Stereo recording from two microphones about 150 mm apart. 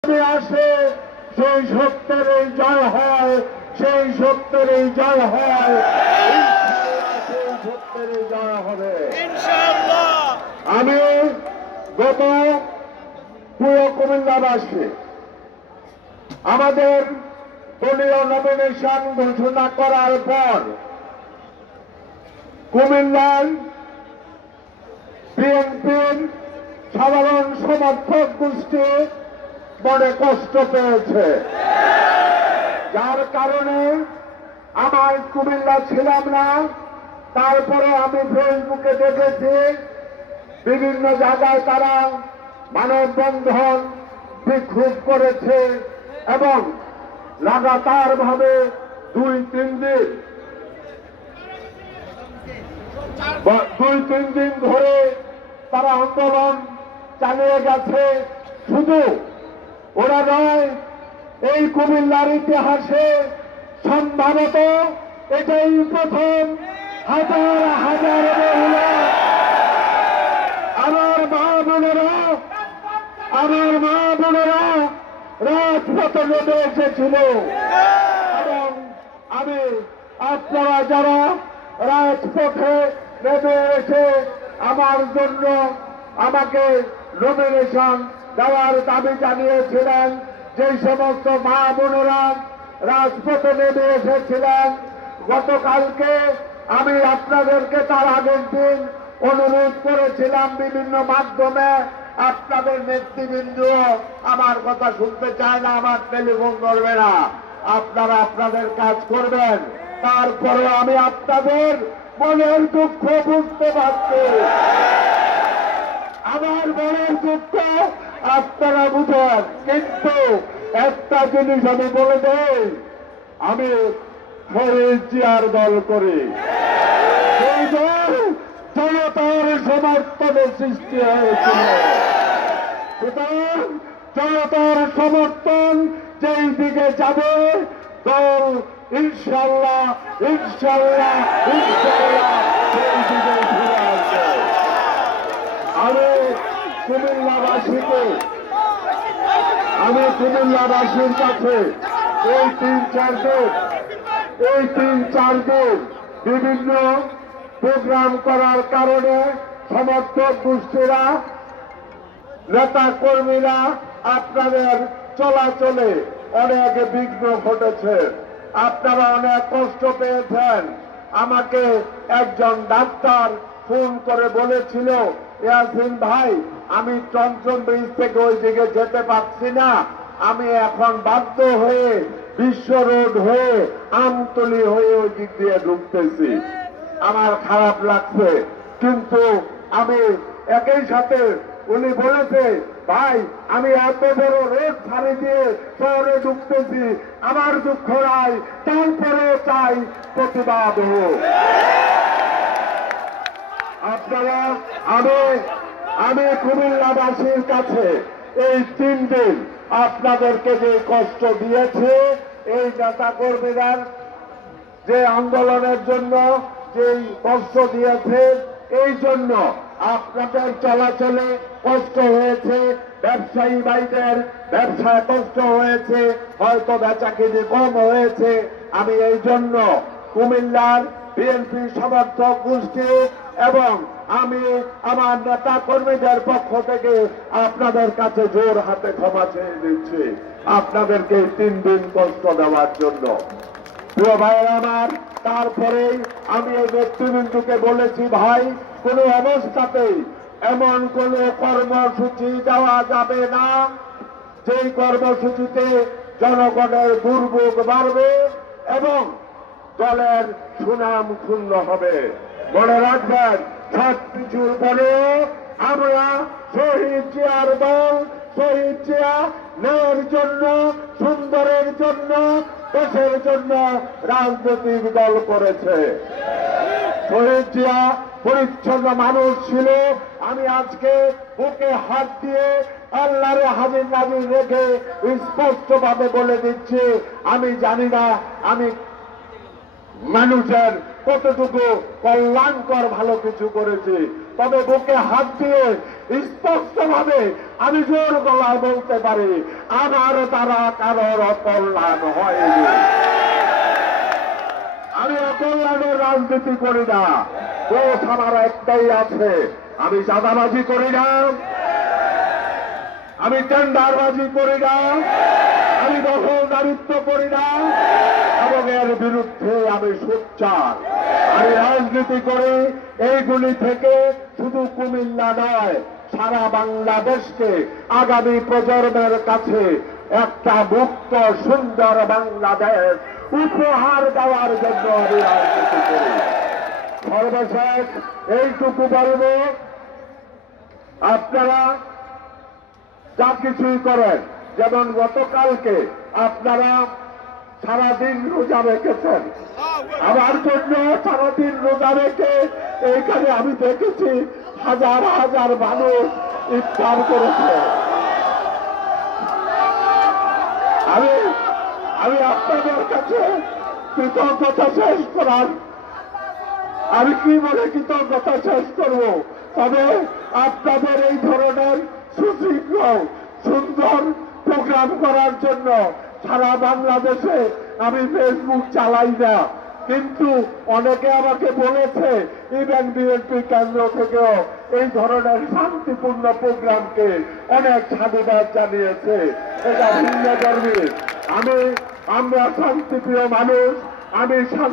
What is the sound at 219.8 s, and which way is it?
A man's voice, 75° right (ahead or behind).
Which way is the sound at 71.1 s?
65° right (ahead or behind).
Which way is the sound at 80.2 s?
60° right (ahead or behind).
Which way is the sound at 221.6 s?
65° right (ahead or behind).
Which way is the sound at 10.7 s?
60° right (ahead or behind).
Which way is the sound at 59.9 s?
65° right (ahead or behind).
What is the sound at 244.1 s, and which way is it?
A man's voice, 55° right (ahead or behind).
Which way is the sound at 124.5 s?
55° right (ahead or behind).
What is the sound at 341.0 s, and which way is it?
A man's voice, 70° right (ahead or behind).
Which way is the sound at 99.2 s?
60° right (ahead or behind).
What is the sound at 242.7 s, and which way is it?
Speech, 15° right (ahead or behind).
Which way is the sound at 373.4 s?
60° right (ahead or behind).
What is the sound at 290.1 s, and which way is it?
A man's voice, 60° right (ahead or behind).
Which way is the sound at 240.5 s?
55° right (ahead or behind).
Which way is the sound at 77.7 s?
15° left (ahead or behind).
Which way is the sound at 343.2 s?
65° right (ahead or behind).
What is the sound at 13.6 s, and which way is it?
A man's voice, 60° right (ahead or behind).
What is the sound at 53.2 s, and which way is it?
A man's voice, 60° right (ahead or behind).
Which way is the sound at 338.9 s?
75° right (ahead or behind).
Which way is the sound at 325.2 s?
55° right (ahead or behind).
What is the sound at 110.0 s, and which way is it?
A man's voice, 55° right (ahead or behind).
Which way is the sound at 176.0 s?
60° right (ahead or behind).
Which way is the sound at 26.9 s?
60° right (ahead or behind).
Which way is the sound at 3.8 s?
60° right (ahead or behind).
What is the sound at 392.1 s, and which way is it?
A man's voice, 65° right (ahead or behind).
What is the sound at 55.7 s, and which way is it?
A man's voice, 60° right (ahead or behind).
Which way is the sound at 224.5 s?
60° right (ahead or behind).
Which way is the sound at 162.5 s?
60° right (ahead or behind).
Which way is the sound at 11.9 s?
55° right (ahead or behind).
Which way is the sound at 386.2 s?
55° right (ahead or behind).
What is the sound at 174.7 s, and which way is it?
A man's voice, 50° right (ahead or behind).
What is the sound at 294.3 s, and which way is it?
A man's voice, 55° right (ahead or behind).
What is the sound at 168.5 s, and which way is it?
A man's voice, 65° right (ahead or behind).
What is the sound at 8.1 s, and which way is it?
Run, 65° right (ahead or behind).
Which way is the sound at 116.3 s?
55° right (ahead or behind).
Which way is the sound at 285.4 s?
55° right (ahead or behind).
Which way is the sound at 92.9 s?
60° right (ahead or behind).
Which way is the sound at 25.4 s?
65° right (ahead or behind).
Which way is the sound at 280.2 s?
55° right (ahead or behind).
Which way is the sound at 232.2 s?
60° right (ahead or behind).